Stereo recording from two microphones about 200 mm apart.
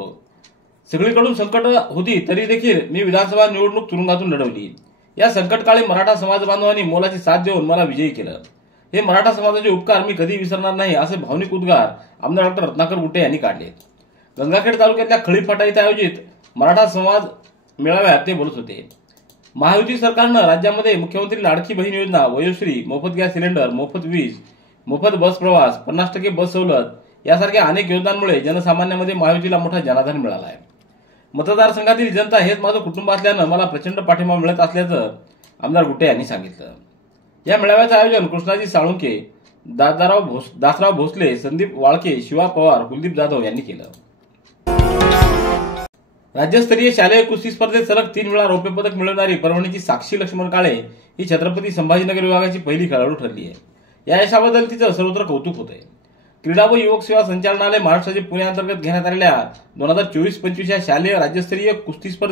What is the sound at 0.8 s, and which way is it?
A man's voice, 50° left (ahead or behind).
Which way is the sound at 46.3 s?
55° left (ahead or behind).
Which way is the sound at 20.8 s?
55° left (ahead or behind).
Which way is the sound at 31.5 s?
55° left (ahead or behind).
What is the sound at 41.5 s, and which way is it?
Speech, 50° left (ahead or behind).